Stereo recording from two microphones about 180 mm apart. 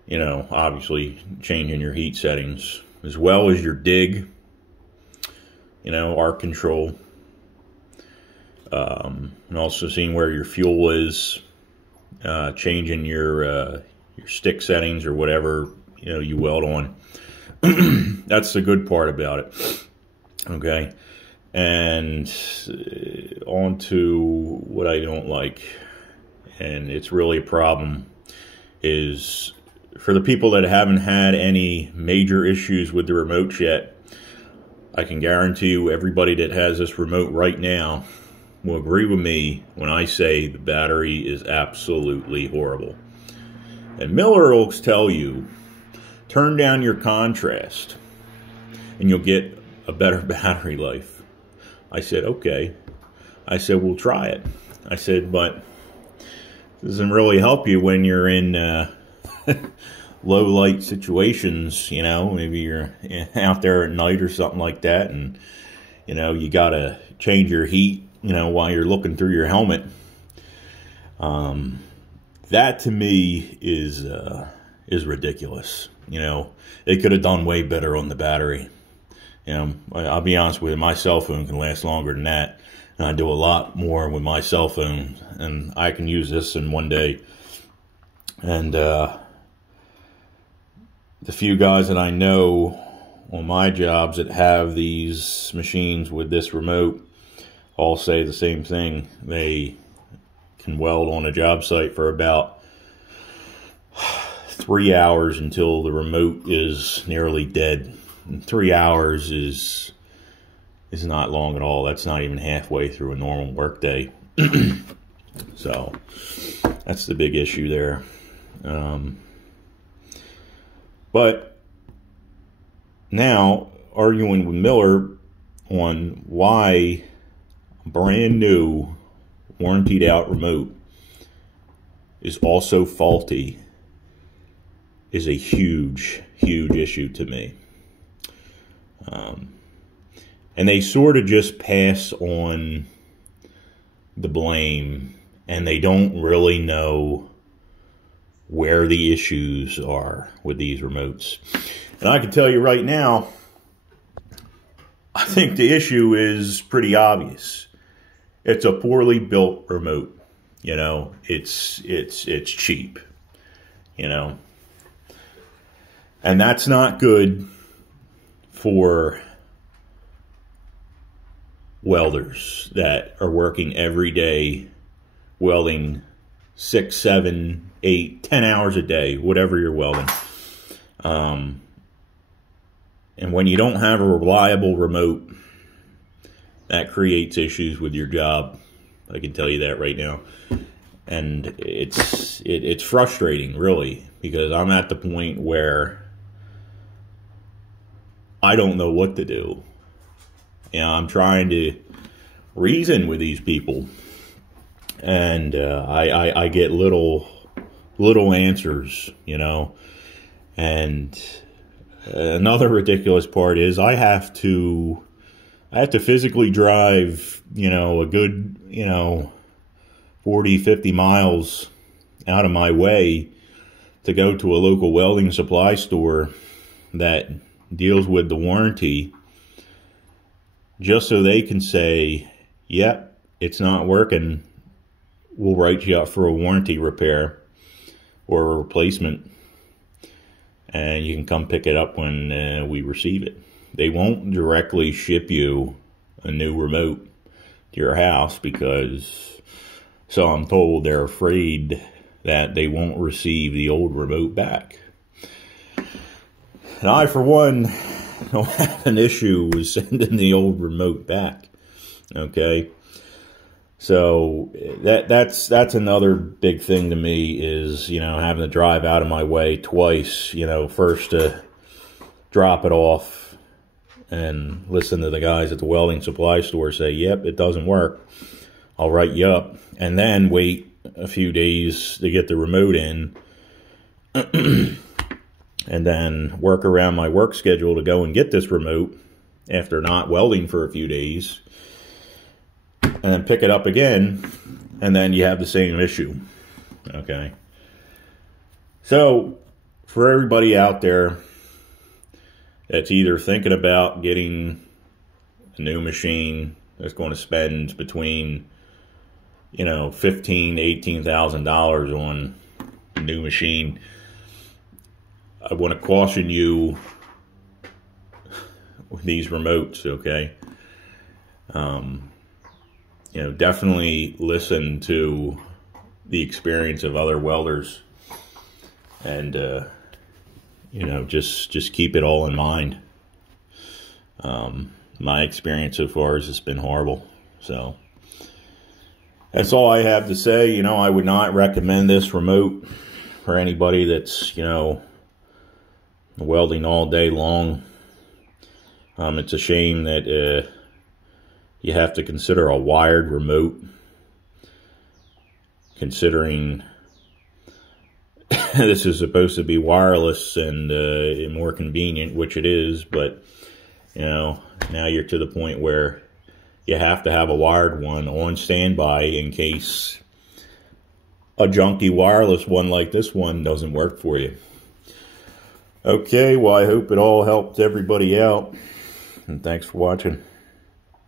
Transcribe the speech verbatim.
you know, obviously changing your heat settings as well as your dig, you know, arc control, um, and also seeing where your fuel is, uh, changing your uh, your stick settings or whatever, you know, you weld on. That's the good part about it. Okay, and uh, on to what I don't like, and it's really a problem, is for the people that haven't had any major issues with the remote yet, I can guarantee you everybody that has this remote right now will agree with me when I say the battery is absolutely horrible. And Miller will tell you, turn down your contrast and you'll get a better battery life. I said, okay. I said, we'll try it. I said, but it doesn't really help you when you're in uh, low light situations, you know, maybe you're out there at night or something like that, and, you know, you got to change your heat, you know, while you're looking through your helmet. Um, that to me is, uh, is ridiculous. You know, it could have done way better on the battery. You know, I'll be honest with you, my cell phone can last longer than that. And I do a lot more with my cell phone, and I can use this in one day. And uh, the few guys that I know on my jobs that have these machines with this remote all say the same thing. They can weld on a job site for about three hours until the remote is nearly dead. And three hours is is not long at all. That's not even halfway through a normal work day. So that's the big issue there. Um, but now arguing with Miller on why a brand new warrantied out remote is also faulty is a huge, huge issue to me. Um, and they sort of just pass on the blame, and they don't really know where the issues are with these remotes. And I can tell you right now, I think the issue is pretty obvious. It's a poorly built remote. You know, it's it's it's cheap. You know, and that's not good for welders that are working every day, welding six, seven, eight, ten hours a day, whatever you're welding. Um, and when you don't have a reliable remote, that creates issues with your job. I can tell you that right now. And it's it, it's frustrating, really, because I'm at the point where I don't know what to do. You know, I'm trying to reason with these people, and uh, I, I, I get little, little answers, you know. And another ridiculous part is I have to, I have to physically drive, you know, a good, you know, forty, fifty miles out of my way to go to a local welding supply store that deals with the warranty, just so they can say, yep, it's not working, we'll write you up for a warranty repair or a replacement, and you can come pick it up when uh, we receive it. They won't directly ship you a new remote to your house because, so I'm told, they're afraid that they won't receive the old remote back. And I, for one, don't have an issue with sending the old remote back. Okay? So that that's that's another big thing to me is, you know, having to drive out of my way twice, you know, first to drop it off and listen to the guys at the welding supply store say, yep, it doesn't work, I'll write you up, and then wait a few days to get the remote in and then work around my work schedule to go and get this remote after not welding for a few days, and then pick it up again, and then you have the same issue. Okay, so for everybody out there that's either thinking about getting a new machine that's going to spend between, you know, fifteen, eighteen thousand dollars on a new machine, I want to caution you with these remotes, okay? Um, you know, definitely listen to the experience of other welders, and uh, you know, just just keep it all in mind. Um, my experience so far has just been horrible, so that's all I have to say. You know, I would not recommend this remote for anybody that's, you know, welding all day long. Um, it's a shame that uh, you have to consider a wired remote, considering this is supposed to be wireless and uh, more convenient, which it is, but, you know, now you're to the point where you have to have a wired one on standby in case a junky wireless one like this one doesn't work for you. Okay, well, I hope it all helped everybody out, and thanks for watching.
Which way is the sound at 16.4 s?
35° left (ahead or behind).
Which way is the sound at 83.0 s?
35° left (ahead or behind).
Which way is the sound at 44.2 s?
35° left (ahead or behind).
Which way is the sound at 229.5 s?
40° left (ahead or behind).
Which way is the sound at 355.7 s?
30° left (ahead or behind).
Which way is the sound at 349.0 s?
30° left (ahead or behind).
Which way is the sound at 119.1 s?
40° left (ahead or behind).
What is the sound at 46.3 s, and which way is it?
Speech, 35° left (ahead or behind).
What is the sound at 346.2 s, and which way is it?
Speech, 30° left (ahead or behind).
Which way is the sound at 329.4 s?
25° left (ahead or behind).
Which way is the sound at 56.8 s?
35° left (ahead or behind).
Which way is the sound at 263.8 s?
30° left (ahead or behind).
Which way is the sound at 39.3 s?
35° left (ahead or behind).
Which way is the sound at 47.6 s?
35° left (ahead or behind).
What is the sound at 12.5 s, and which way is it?
Speech, 30° left (ahead or behind).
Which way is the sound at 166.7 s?
30° left (ahead or behind).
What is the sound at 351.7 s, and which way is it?
Speech, 30° left (ahead or behind).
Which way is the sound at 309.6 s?
35° left (ahead or behind).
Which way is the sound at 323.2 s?
35° left (ahead or behind).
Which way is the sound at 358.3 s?
35° left (ahead or behind).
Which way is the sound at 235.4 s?
40° left (ahead or behind).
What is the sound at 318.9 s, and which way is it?
Speech, 35° left (ahead or behind).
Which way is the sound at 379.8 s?
15° left (ahead or behind).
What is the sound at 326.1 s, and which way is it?
Speech, 35° left (ahead or behind).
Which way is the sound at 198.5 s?
35° left (ahead or behind).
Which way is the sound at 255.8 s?
40° left (ahead or behind).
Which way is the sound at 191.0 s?
35° left (ahead or behind).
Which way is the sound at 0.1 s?
30° left (ahead or behind).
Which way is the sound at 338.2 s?
40° left (ahead or behind).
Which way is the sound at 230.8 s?
40° left (ahead or behind).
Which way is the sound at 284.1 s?
35° left (ahead or behind).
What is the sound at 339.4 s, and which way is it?
Speech, 30° left (ahead or behind).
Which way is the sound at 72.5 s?
30° left (ahead or behind).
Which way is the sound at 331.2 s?
35° left (ahead or behind).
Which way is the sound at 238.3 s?
45° left (ahead or behind).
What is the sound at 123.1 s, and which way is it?
Speech, 35° left (ahead or behind).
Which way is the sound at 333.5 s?
40° left (ahead or behind).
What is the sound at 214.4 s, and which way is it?
Speech, 40° left (ahead or behind).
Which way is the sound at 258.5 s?
30° left (ahead or behind).